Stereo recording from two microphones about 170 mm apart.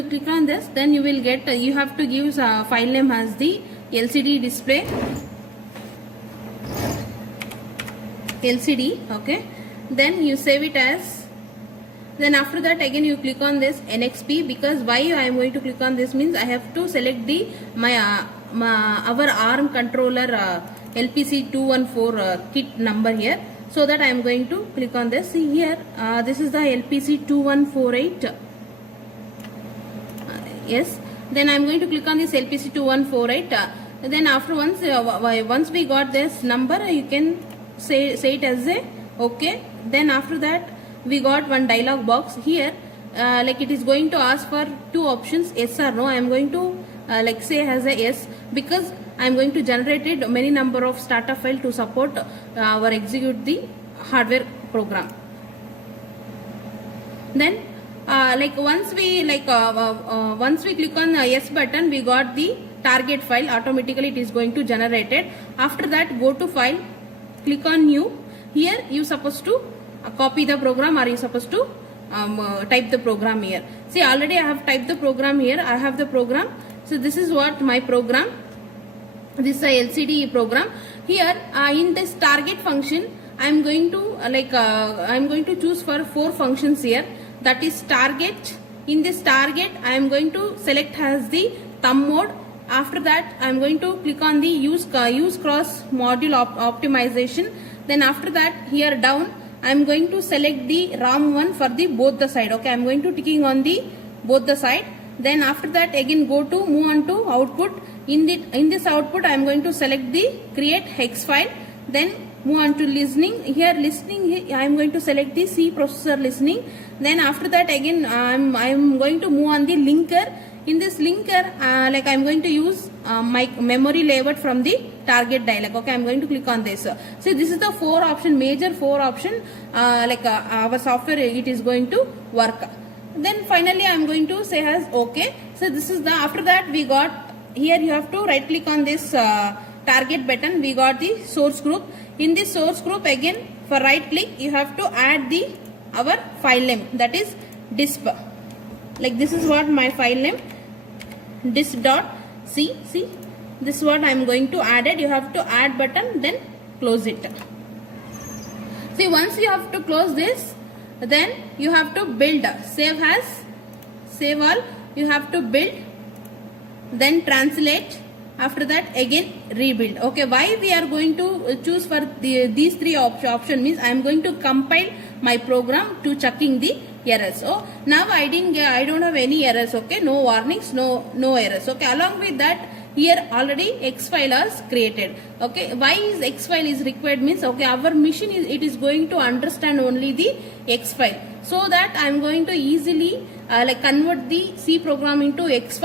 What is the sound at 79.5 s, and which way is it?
A woman's voice, 75° right (ahead or behind).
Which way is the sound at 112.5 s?
60° right (ahead or behind).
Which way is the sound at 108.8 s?
60° right (ahead or behind).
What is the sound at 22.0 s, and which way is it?
A woman's voice, 60° right (ahead or behind).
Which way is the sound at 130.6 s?
65° right (ahead or behind).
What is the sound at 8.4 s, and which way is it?
A woman's voice, 55° right (ahead or behind).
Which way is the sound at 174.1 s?
60° right (ahead or behind).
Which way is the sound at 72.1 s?
75° right (ahead or behind).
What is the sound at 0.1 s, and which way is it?
A woman's voice, 90° right.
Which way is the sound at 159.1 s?
65° right (ahead or behind).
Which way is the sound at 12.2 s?
60° right (ahead or behind).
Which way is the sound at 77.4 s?
80° right.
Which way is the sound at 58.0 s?
85° right.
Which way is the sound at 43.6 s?
70° right (ahead or behind).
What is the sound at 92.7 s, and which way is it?
A woman's voice, 70° right (ahead or behind).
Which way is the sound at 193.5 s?
65° right (ahead or behind).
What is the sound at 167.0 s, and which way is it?
A woman's voice, 75° right (ahead or behind).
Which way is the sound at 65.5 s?
85° right.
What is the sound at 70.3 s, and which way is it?
A woman's voice, 90° right.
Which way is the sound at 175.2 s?
65° right (ahead or behind).